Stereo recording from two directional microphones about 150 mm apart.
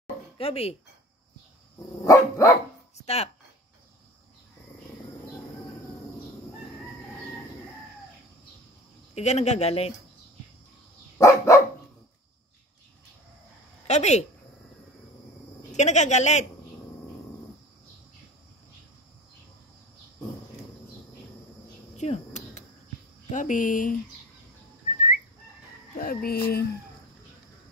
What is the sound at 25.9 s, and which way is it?
Speech, 80° left.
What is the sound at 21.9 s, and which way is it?
Cricket, 50° left (ahead or behind).